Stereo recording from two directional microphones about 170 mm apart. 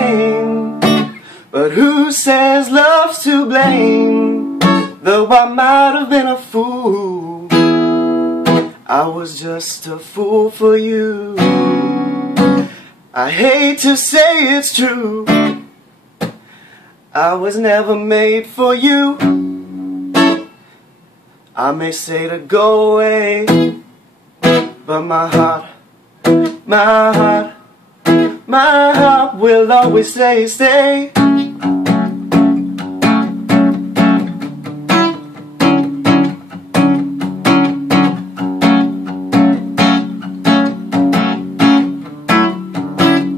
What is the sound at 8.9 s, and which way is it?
Male singing, 15° right (ahead or behind).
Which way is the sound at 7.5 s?
15° left (ahead or behind).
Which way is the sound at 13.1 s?
15° right (ahead or behind).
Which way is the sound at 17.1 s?
15° right (ahead or behind).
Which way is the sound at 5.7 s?
15° right (ahead or behind).